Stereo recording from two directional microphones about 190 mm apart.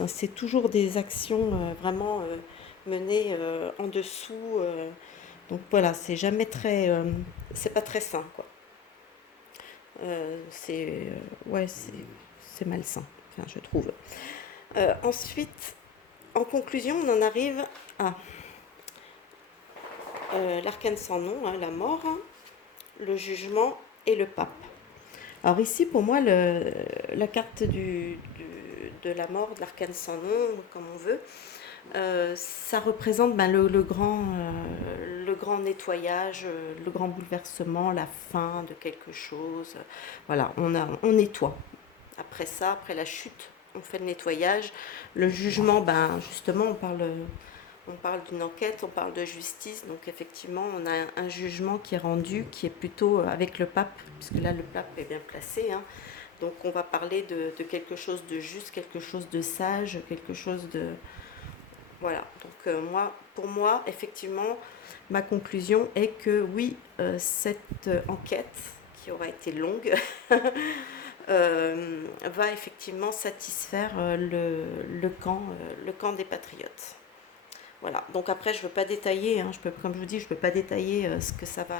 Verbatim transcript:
C'est toujours des actions euh, vraiment euh, menées euh, en dessous. Euh, donc voilà, c'est jamais très... Euh, c'est pas très sain, quoi. Euh, c'est... Euh, ouais, c'est, c'est malsain, enfin, je trouve. Euh, ensuite, en conclusion, on en arrive à euh, l'arcane sans nom, hein, la mort, le jugement et le pape. Alors ici, pour moi, le, la carte du, du, de la mort, de l'arcane sans nom, comme on veut, euh, ça représente ben, le, le, grand, euh, le grand nettoyage, le grand bouleversement, la fin de quelque chose. Voilà, on, a, on nettoie. Après ça, après la chute, on fait le nettoyage. Le jugement, ben, justement, on parle, on parle d'une enquête, on parle de justice. Donc effectivement, on a un, un jugement qui est rendu, qui est plutôt avec le pape, puisque là, le pape est bien placé. Hein. Donc on va parler de, de quelque chose de juste, quelque chose de sage, quelque chose de... Voilà. Donc euh, moi, pour moi, effectivement, ma conclusion est que oui, euh, cette enquête, qui aura été longue, Euh, va effectivement satisfaire euh, le, le, camp, euh, le camp des patriotes. Voilà, donc après je ne veux pas détailler, hein, je peux, comme je vous dis, je ne peux pas détailler euh, ce que ça va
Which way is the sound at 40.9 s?
40° left (ahead or behind).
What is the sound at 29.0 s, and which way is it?
Speech, 45° left (ahead or behind).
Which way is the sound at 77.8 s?
35° left (ahead or behind).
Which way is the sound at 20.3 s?
35° left (ahead or behind).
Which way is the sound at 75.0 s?
35° left (ahead or behind).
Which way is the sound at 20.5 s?
30° left (ahead or behind).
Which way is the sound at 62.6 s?
45° left (ahead or behind).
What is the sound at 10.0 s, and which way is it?
A woman's voice, 45° left (ahead or behind).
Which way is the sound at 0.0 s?
35° left (ahead or behind).